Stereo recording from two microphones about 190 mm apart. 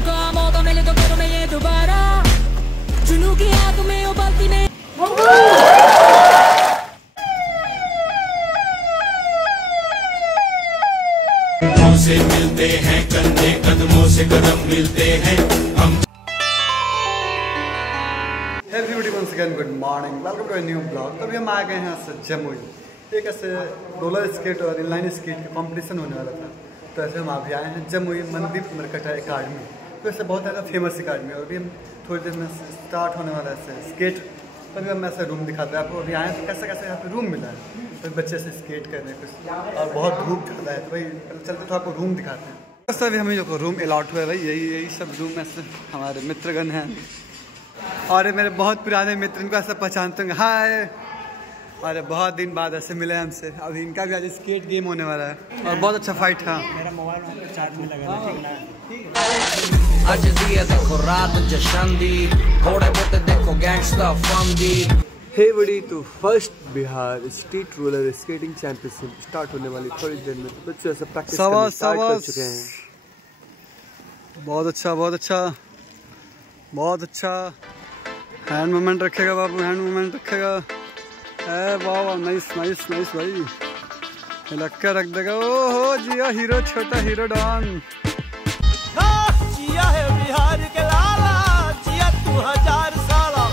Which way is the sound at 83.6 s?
Centre (ahead or behind).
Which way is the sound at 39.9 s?
10° right (ahead or behind).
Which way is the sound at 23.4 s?
10° right (ahead or behind).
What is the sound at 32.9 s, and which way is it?
A man's voice, 10° right (ahead or behind).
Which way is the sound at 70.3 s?
15° left (ahead or behind).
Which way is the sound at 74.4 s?
10° right (ahead or behind).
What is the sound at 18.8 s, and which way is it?
A man's voice, 10° right (ahead or behind).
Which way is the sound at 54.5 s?
35° right (ahead or behind).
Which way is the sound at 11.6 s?
Centre (ahead or behind).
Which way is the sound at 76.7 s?
15° right (ahead or behind).